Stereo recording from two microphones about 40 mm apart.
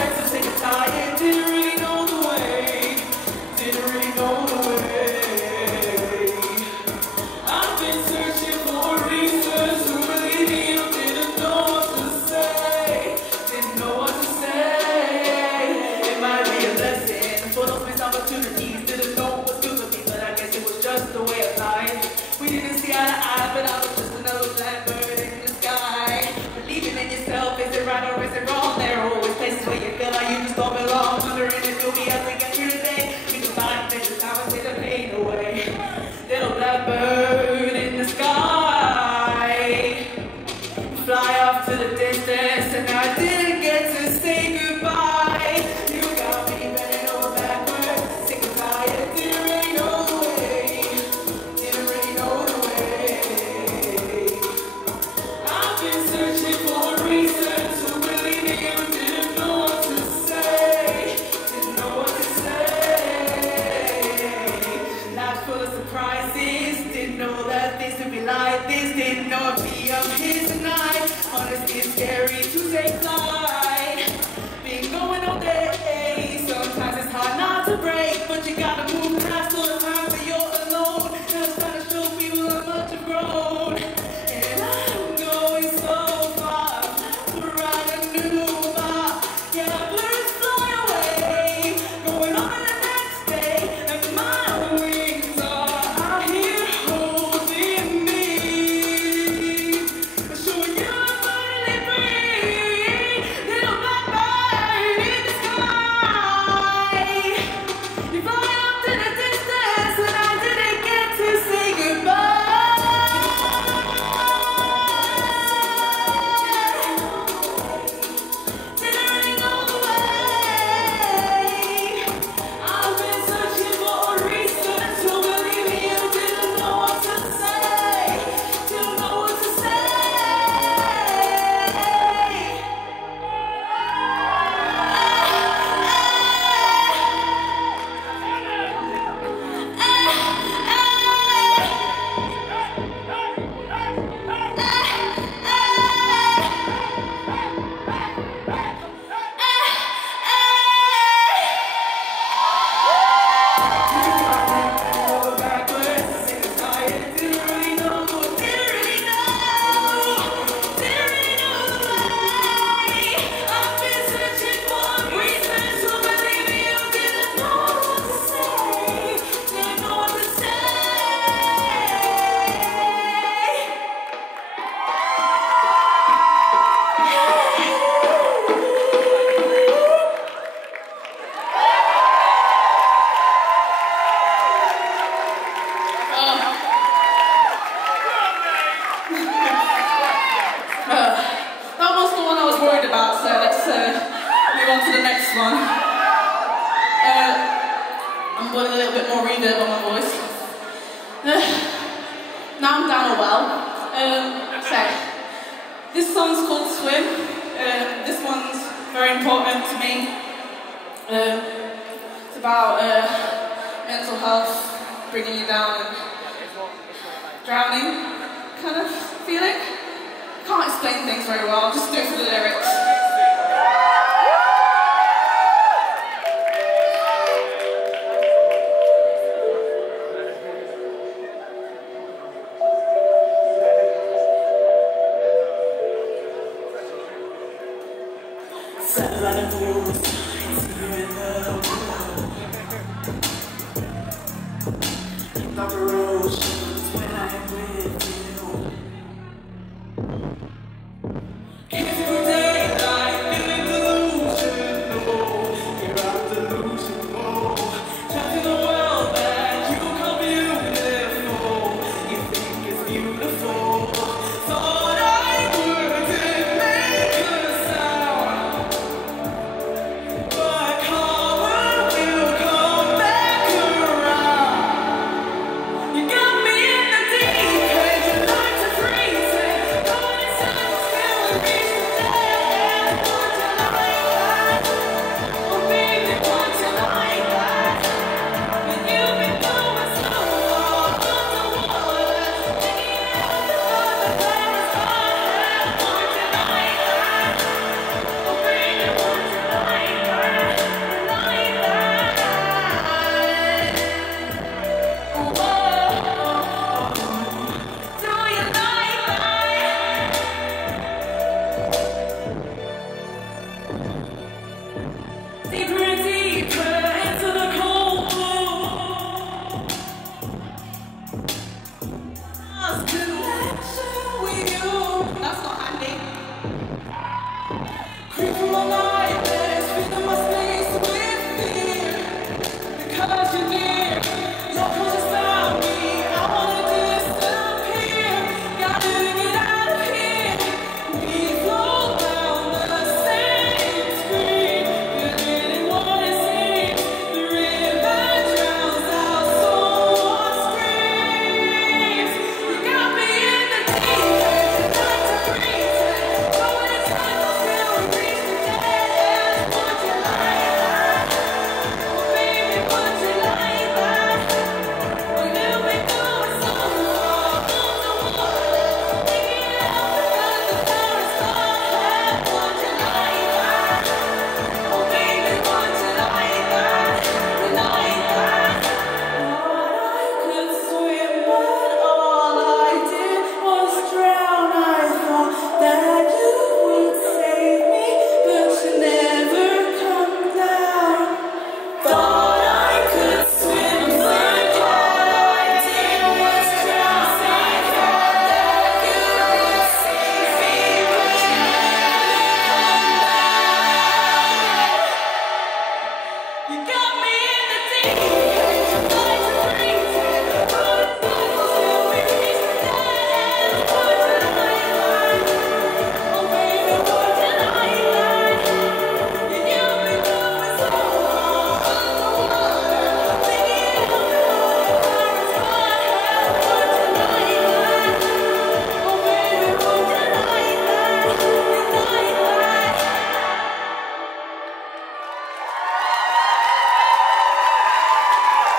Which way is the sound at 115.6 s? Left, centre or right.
Centre.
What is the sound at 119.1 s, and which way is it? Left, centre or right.
Music, centre.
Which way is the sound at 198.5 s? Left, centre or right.
Centre.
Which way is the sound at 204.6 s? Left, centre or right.
Centre.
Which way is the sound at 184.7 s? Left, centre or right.
Centre.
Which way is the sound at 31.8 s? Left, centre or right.
Centre.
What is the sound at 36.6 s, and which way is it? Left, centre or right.
Music, centre.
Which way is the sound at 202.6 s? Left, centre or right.
Centre.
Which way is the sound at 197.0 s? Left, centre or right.
Centre.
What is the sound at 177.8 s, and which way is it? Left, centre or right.
Music, centre.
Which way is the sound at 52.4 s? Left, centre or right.
Centre.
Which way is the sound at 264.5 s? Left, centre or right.
Centre.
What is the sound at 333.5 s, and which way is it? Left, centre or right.
Music, centre.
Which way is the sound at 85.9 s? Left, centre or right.
Centre.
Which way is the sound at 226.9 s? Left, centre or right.
Centre.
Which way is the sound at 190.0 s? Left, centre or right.
Centre.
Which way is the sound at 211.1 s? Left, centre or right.
Left.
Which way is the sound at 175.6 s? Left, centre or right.
Centre.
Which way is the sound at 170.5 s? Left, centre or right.
Centre.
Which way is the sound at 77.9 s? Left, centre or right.
Centre.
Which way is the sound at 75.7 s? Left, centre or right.
Centre.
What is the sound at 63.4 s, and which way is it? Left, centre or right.
Music, centre.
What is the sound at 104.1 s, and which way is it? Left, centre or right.
Music, centre.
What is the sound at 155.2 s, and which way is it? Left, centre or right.
Music, centre.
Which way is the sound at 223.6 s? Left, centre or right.
Centre.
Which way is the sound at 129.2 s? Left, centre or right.
Centre.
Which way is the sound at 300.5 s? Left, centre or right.
Centre.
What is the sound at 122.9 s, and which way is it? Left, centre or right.
Music, centre.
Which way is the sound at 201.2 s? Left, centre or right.
Centre.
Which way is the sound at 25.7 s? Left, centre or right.
Centre.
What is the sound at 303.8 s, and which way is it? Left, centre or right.
Music, centre.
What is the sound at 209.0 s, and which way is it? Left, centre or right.
A man's voice, centre.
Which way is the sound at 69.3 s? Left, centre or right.
Centre.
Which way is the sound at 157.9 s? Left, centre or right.
Centre.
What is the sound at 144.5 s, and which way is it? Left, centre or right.
Music, centre.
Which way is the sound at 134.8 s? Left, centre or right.
Centre.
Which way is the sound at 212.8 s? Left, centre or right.
Centre.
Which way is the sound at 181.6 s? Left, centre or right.
Centre.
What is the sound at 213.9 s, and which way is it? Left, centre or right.
Speech, centre.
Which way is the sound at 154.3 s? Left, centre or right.
Centre.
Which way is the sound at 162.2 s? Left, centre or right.
Centre.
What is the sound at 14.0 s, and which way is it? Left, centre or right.
Music, centre.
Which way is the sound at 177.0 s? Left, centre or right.
Centre.